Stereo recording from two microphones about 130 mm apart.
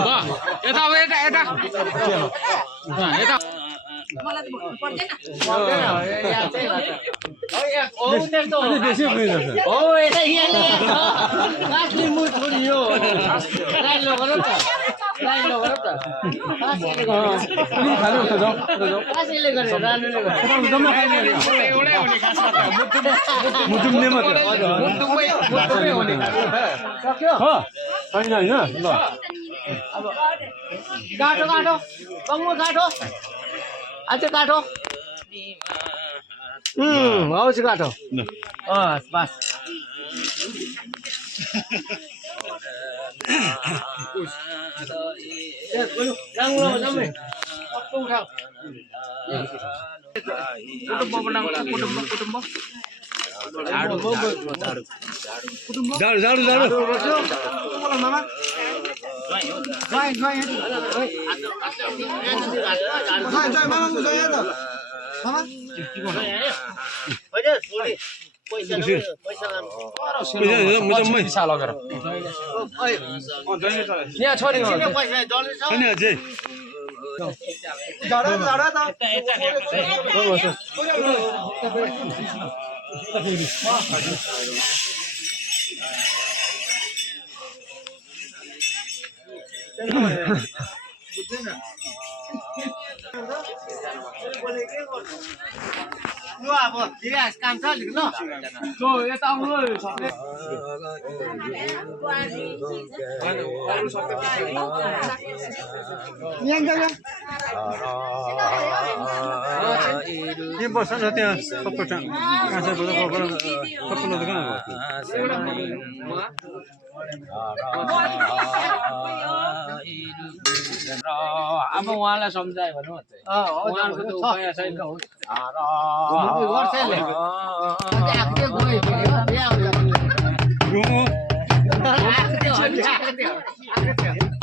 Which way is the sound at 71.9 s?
45° right (ahead or behind).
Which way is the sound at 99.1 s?
Centre (ahead or behind).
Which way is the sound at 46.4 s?
40° right (ahead or behind).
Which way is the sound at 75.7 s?
90° right.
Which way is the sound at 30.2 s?
65° right (ahead or behind).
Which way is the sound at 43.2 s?
90° right.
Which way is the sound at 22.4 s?
65° right (ahead or behind).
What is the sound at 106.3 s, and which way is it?
A man's voice, 65° right (ahead or behind).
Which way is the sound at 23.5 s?
20° left (ahead or behind).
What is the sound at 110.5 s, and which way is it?
A man's voice, 10° right (ahead or behind).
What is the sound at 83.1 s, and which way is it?
Snake, 55° right (ahead or behind).